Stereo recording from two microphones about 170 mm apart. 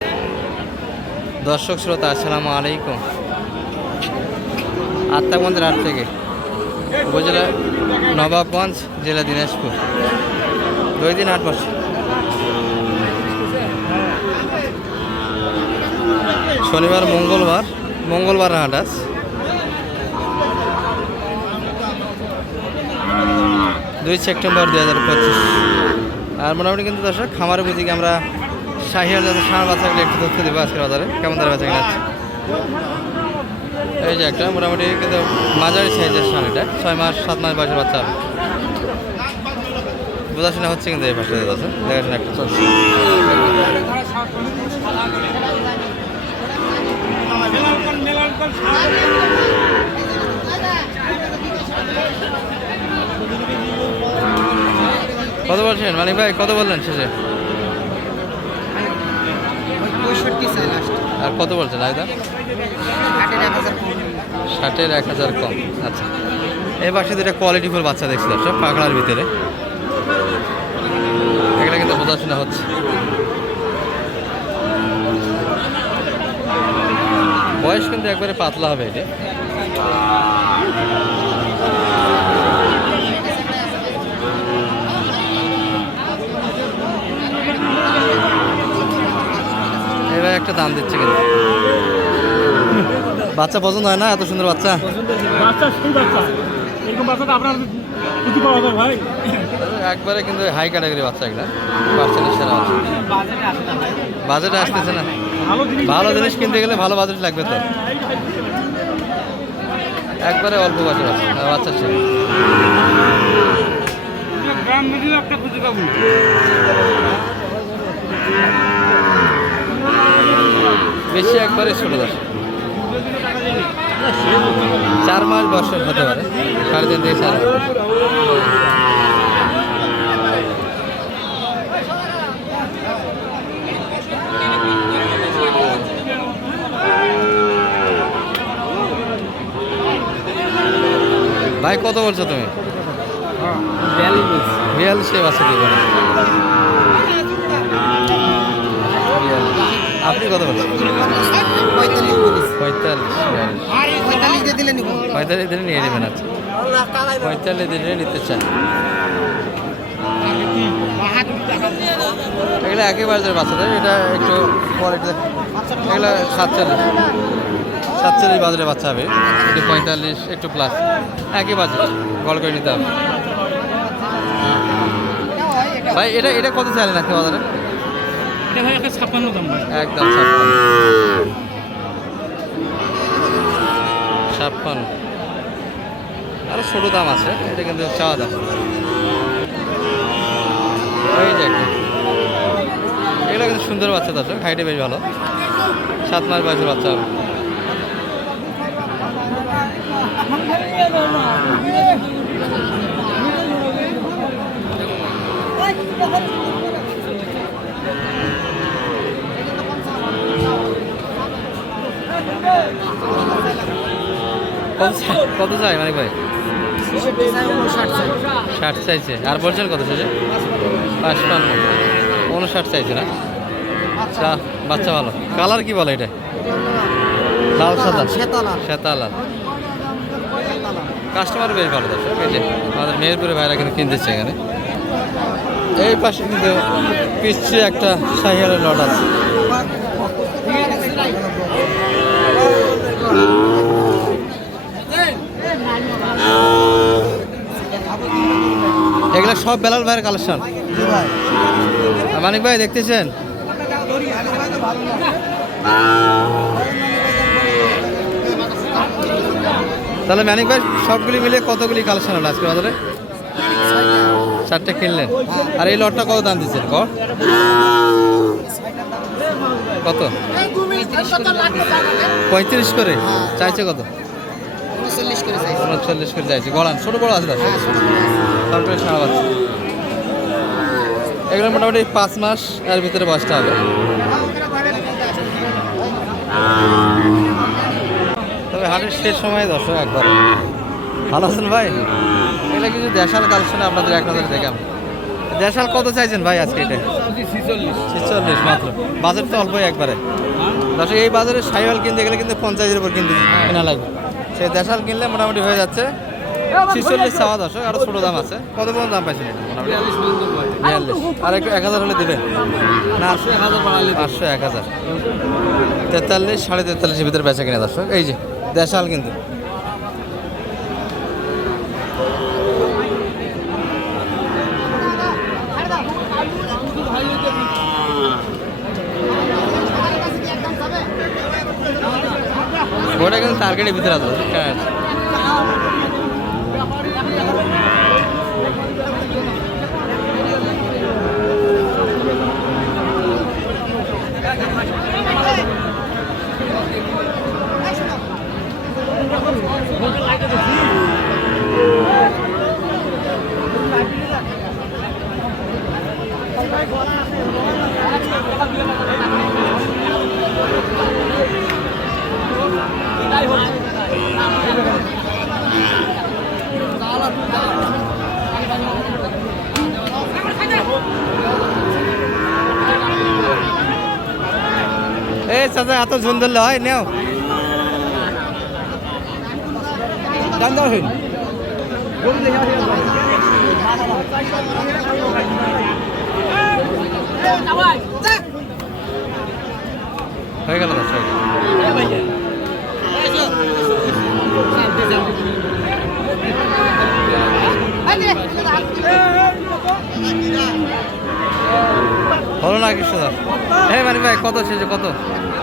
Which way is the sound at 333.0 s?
5° right (ahead or behind).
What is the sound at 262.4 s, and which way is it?
Speech, 10° right (ahead or behind).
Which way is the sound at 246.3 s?
20° left (ahead or behind).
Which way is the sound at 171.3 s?
10° right (ahead or behind).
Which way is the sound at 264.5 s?
10° right (ahead or behind).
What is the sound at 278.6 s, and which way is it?
A man's voice, centre (ahead or behind).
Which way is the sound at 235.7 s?
Centre (ahead or behind).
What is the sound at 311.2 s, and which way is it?
Speech, 10° right (ahead or behind).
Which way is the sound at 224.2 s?
5° right (ahead or behind).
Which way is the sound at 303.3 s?
30° right (ahead or behind).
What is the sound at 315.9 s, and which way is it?
A man's voice, 25° right (ahead or behind).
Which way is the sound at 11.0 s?
10° right (ahead or behind).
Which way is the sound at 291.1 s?
15° right (ahead or behind).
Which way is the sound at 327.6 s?
50° right (ahead or behind).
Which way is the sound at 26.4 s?
15° right (ahead or behind).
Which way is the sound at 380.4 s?
45° right (ahead or behind).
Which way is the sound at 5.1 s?
10° right (ahead or behind).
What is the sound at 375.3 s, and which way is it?
Speech, 10° right (ahead or behind).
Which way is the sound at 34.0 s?
5° right (ahead or behind).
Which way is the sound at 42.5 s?
35° right (ahead or behind).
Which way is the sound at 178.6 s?
70° right (ahead or behind).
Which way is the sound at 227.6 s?
5° left (ahead or behind).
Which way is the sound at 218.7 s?
10° right (ahead or behind).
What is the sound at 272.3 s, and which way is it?
Speech, 10° right (ahead or behind).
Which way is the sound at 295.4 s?
10° right (ahead or behind).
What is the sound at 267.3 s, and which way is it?
Cattle, 10° left (ahead or behind).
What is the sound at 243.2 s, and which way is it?
Speech, 20° left (ahead or behind).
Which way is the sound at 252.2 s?
5° right (ahead or behind).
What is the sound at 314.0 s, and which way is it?
Speech, 10° right (ahead or behind).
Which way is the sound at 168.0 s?
15° right (ahead or behind).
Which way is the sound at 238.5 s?
10° right (ahead or behind).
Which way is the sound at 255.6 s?
15° left (ahead or behind).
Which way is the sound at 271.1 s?
30° left (ahead or behind).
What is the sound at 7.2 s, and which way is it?
A man's voice, 10° right (ahead or behind).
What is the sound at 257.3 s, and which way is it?
Moo, 40° left (ahead or behind).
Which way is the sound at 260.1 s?
5° right (ahead or behind).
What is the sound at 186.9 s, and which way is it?
Livestock, 5° right (ahead or behind).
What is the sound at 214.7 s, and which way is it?
Speech, 5° right (ahead or behind).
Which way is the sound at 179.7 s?
Centre (ahead or behind).